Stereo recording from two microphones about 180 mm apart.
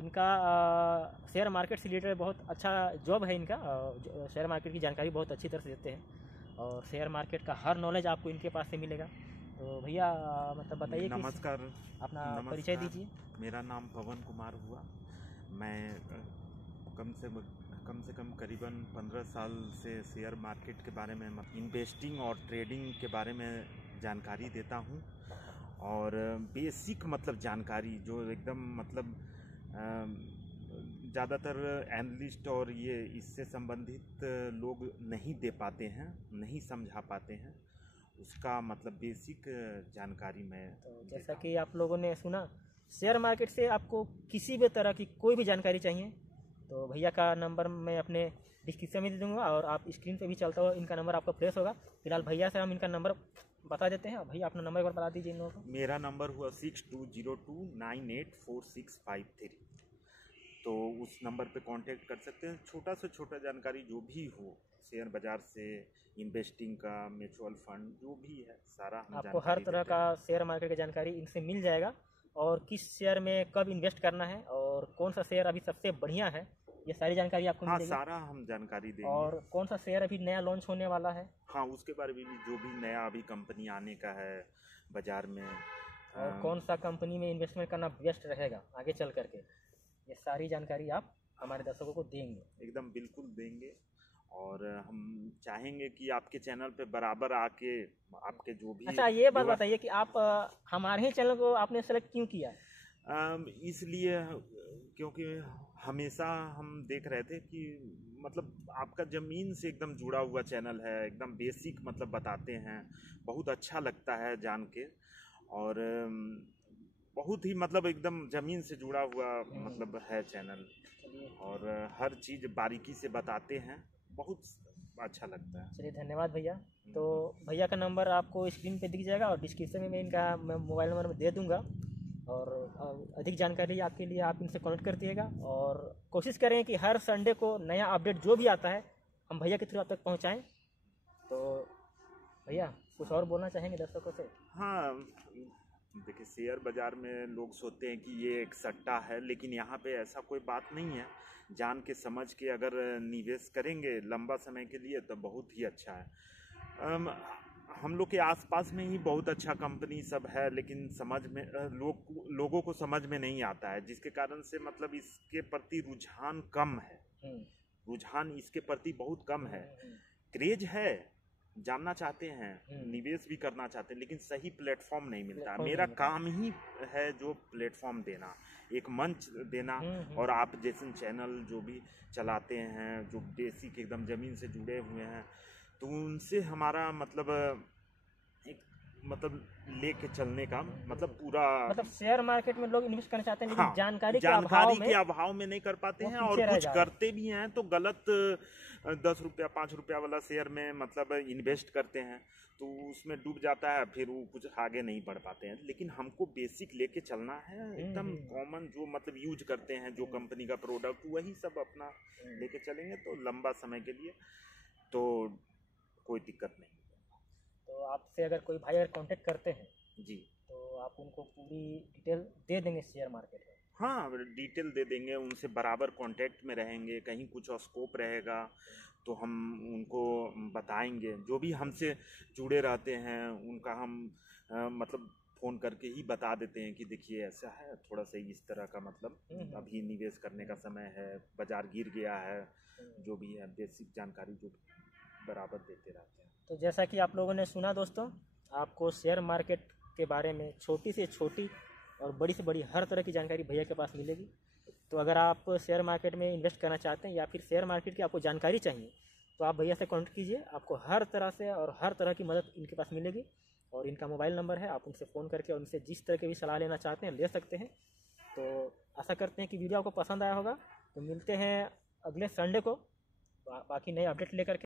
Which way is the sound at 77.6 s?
10° right (ahead or behind).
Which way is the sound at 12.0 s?
5° left (ahead or behind).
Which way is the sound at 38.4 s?
15° right (ahead or behind).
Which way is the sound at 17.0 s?
15° right (ahead or behind).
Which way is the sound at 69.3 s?
15° left (ahead or behind).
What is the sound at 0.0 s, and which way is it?
Speech, 10° left (ahead or behind).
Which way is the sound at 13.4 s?
10° right (ahead or behind).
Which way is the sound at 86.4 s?
10° left (ahead or behind).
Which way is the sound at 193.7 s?
10° left (ahead or behind).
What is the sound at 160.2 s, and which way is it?
Speech, 10° right (ahead or behind).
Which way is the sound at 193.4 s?
10° right (ahead or behind).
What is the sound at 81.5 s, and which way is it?
Speech, 15° right (ahead or behind).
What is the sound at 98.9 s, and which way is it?
Speech, 10° left (ahead or behind).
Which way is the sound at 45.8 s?
15° left (ahead or behind).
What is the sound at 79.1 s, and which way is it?
Speech, 5° left (ahead or behind).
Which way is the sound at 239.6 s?
10° right (ahead or behind).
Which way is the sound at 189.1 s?
10° right (ahead or behind).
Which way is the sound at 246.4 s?
10° left (ahead or behind).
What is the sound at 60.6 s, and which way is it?
A man's voice, 15° right (ahead or behind).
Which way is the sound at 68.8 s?
10° right (ahead or behind).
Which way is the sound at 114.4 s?
15° right (ahead or behind).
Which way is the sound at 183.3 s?
10° right (ahead or behind).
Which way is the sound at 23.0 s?
15° right (ahead or behind).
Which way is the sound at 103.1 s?
15° right (ahead or behind).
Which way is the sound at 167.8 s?
10° right (ahead or behind).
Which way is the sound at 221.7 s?
15° left (ahead or behind).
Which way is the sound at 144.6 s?
10° right (ahead or behind).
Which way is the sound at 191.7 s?
10° left (ahead or behind).